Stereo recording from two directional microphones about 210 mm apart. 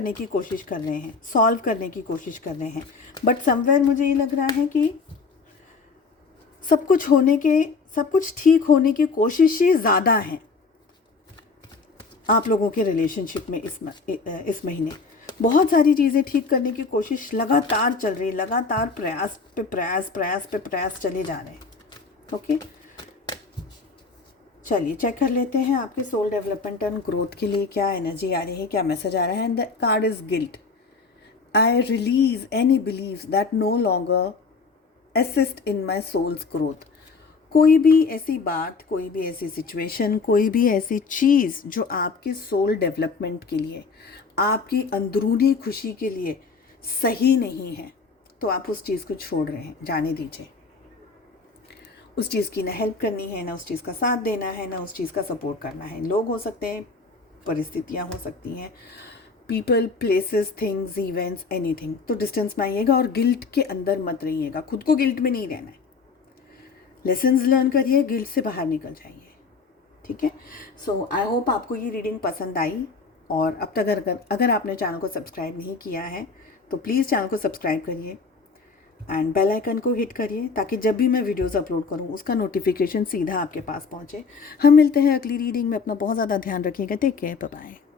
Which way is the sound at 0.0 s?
40° left (ahead or behind).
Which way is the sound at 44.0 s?
50° left (ahead or behind).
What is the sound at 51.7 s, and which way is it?
A woman's voice, 50° left (ahead or behind).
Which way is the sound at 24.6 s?
40° left (ahead or behind).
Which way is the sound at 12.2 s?
40° left (ahead or behind).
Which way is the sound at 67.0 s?
45° left (ahead or behind).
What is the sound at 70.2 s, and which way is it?
A woman's voice, 40° left (ahead or behind).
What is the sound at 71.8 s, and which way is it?
Speech, 40° left (ahead or behind).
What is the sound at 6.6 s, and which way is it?
Speech, 40° left (ahead or behind).